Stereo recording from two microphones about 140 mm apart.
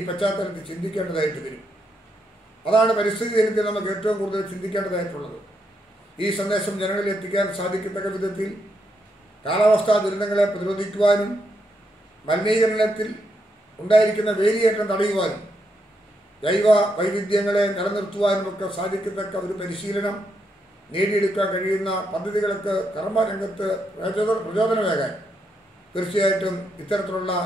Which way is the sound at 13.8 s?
40° left (ahead or behind).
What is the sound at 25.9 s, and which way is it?
A man's voice, 40° left (ahead or behind).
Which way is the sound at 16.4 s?
40° left (ahead or behind).